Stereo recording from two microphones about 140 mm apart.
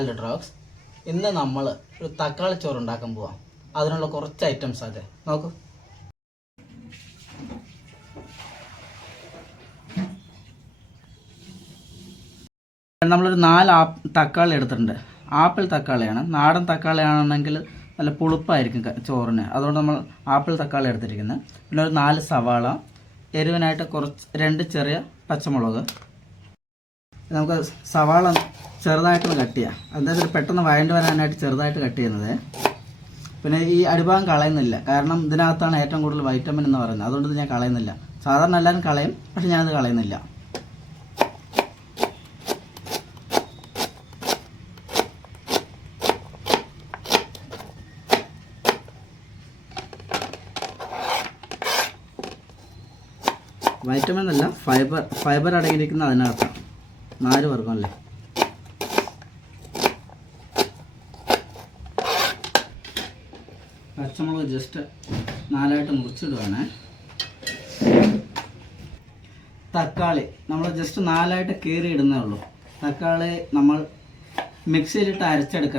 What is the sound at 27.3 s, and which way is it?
Speech, 20° left (ahead or behind).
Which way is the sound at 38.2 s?
25° left (ahead or behind).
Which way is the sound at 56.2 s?
5° right (ahead or behind).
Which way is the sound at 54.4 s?
15° left (ahead or behind).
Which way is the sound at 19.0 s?
10° left (ahead or behind).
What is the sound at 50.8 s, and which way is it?
Filing, centre (ahead or behind).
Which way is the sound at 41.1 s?
Centre (ahead or behind).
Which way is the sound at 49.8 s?
10° right (ahead or behind).